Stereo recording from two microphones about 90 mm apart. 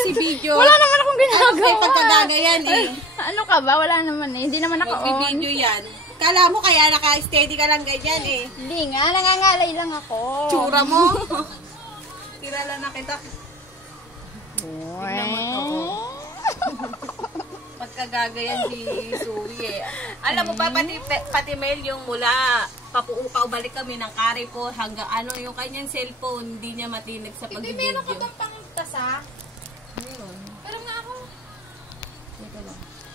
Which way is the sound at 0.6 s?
20° left (ahead or behind).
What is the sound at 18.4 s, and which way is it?
Speech, 25° left (ahead or behind).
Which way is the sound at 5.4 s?
90° right.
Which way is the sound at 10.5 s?
40° right (ahead or behind).